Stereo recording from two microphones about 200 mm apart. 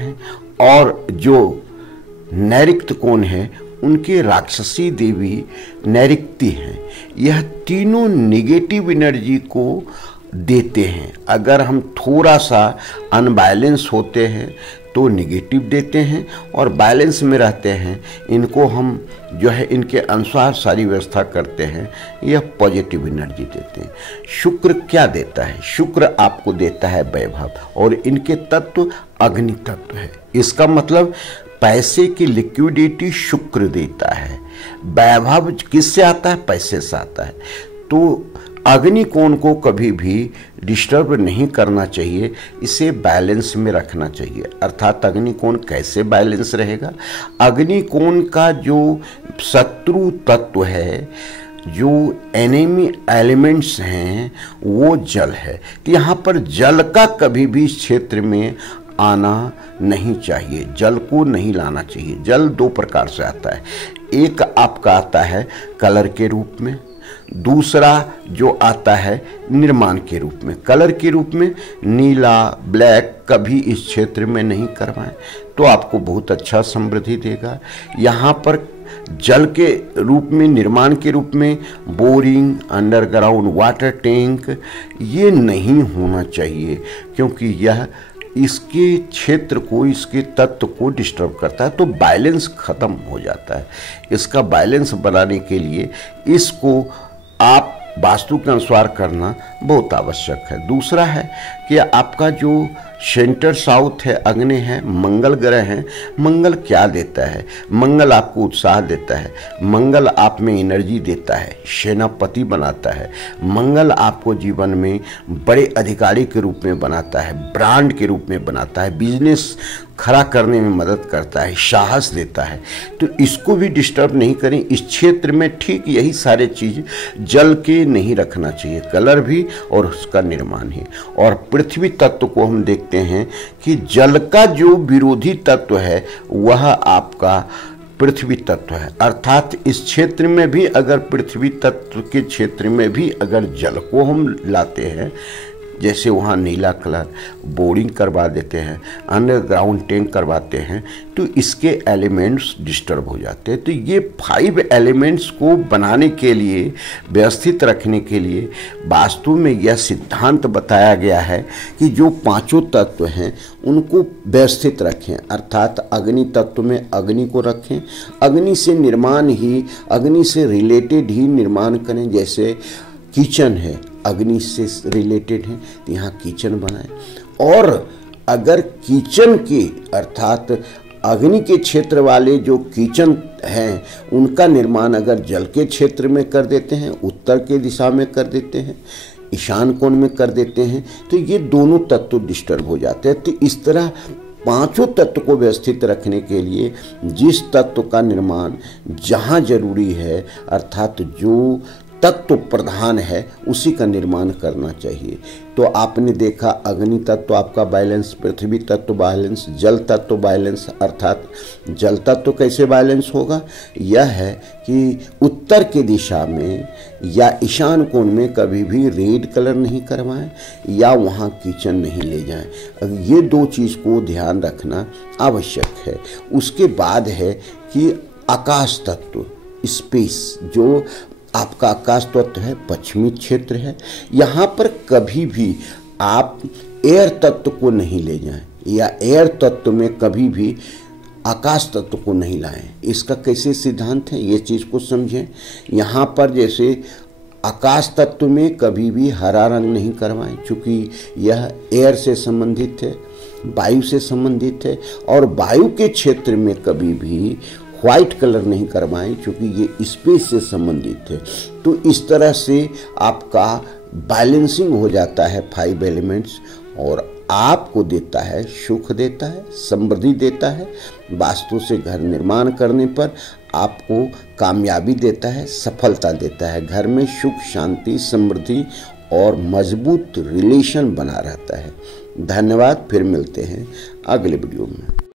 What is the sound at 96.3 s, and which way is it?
Speech, 25° right (ahead or behind).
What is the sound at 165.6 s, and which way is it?
Speech, 20° right (ahead or behind).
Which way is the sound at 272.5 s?
20° right (ahead or behind).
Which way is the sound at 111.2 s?
45° right (ahead or behind).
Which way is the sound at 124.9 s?
45° right (ahead or behind).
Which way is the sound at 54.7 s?
35° right (ahead or behind).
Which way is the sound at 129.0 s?
45° right (ahead or behind).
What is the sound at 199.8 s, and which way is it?
Speech, centre (ahead or behind).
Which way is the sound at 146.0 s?
40° right (ahead or behind).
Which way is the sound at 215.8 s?
Centre (ahead or behind).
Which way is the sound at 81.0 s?
50° right (ahead or behind).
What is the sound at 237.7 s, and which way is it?
Speech, 5° left (ahead or behind).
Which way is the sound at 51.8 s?
40° right (ahead or behind).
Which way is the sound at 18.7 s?
45° right (ahead or behind).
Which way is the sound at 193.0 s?
Centre (ahead or behind).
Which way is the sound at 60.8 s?
40° right (ahead or behind).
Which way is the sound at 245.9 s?
20° right (ahead or behind).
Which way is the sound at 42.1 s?
5° right (ahead or behind).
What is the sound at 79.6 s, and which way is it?
Speech, 60° right (ahead or behind).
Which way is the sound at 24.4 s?
45° right (ahead or behind).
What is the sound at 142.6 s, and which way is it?
Speech, 45° right (ahead or behind).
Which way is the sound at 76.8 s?
45° right (ahead or behind).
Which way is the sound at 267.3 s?
20° right (ahead or behind).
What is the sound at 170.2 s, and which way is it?
Speech, centre (ahead or behind).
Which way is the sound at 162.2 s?
20° right (ahead or behind).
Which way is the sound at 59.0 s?
35° right (ahead or behind).